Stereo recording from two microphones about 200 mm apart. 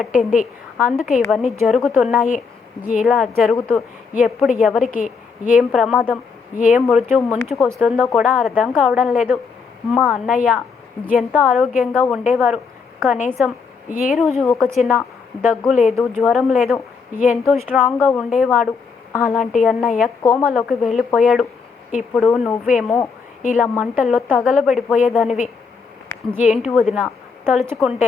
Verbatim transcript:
పట్టింది. అందుకే ఇవన్నీ జరుగుతున్నాయి. ఇలా జరుగుతూ ఎప్పుడు ఎవరికి ఏం ప్రమాదం, ఏం మృత్యు ముంచుకొస్తుందో కూడా అర్థం కావడం లేదు. మా అన్నయ్య ఎంతో ఆరోగ్యంగా ఉండేవారు. కనీసం ఈరోజు ఒక చిన్న దగ్గు లేదు, జ్వరం లేదు, ఎంతో స్ట్రాంగ్గా ఉండేవాడు. అలాంటి అన్నయ్య కోమలోకి వెళ్ళిపోయాడు. ఇప్పుడు నువ్వేమో ఇలా మంటల్లో తగలబడిపోయేదానివి. ఏంటి వదిన తలుచుకుంటే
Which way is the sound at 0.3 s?
5° right (ahead or behind).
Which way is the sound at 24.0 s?
Centre (ahead or behind).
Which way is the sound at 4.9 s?
40° left (ahead or behind).